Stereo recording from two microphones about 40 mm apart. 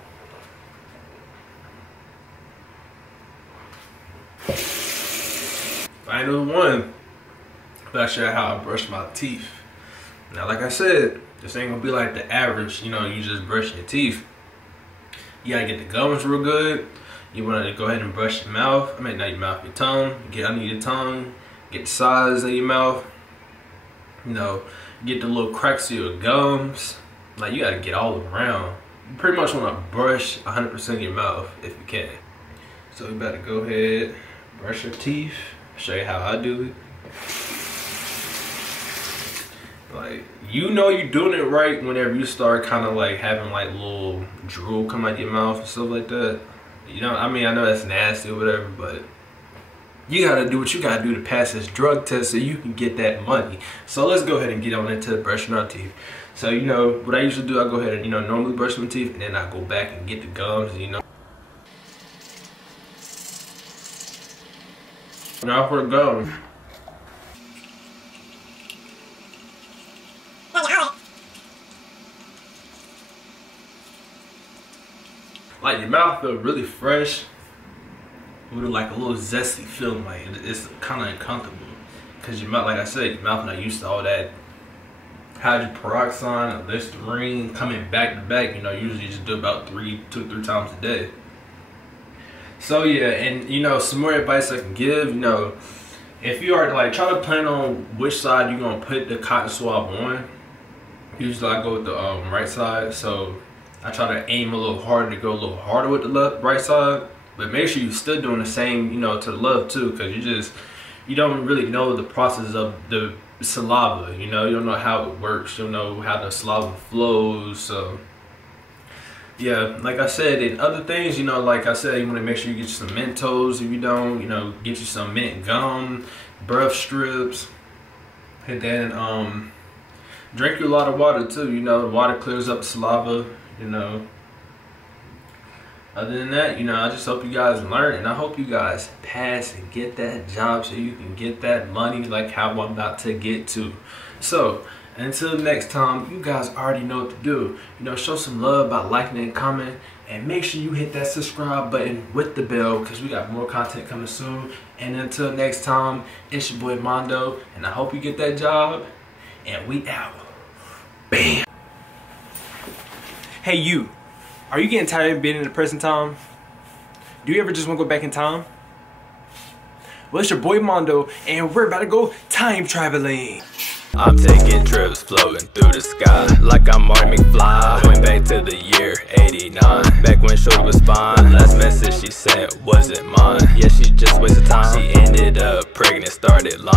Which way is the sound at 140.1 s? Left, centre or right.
Centre.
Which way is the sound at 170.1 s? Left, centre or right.
Centre.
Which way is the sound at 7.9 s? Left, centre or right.
Centre.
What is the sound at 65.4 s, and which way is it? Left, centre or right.
Speech, centre.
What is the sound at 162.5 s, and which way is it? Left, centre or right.
Vehicle, centre.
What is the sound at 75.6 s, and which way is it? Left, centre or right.
Speech, centre.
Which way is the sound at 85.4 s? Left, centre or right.
Centre.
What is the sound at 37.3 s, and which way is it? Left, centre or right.
Water tap, centre.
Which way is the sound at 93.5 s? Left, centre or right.
Centre.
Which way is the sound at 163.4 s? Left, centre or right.
Centre.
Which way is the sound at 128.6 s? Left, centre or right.
Centre.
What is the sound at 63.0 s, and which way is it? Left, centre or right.
Rattle, centre.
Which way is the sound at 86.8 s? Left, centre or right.
Right.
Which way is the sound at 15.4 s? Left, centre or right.
Centre.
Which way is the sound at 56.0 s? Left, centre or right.
Centre.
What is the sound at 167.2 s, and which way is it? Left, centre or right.
Speech, centre.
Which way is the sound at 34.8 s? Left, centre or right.
Right.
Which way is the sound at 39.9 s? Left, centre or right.
Centre.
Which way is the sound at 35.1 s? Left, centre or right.
Centre.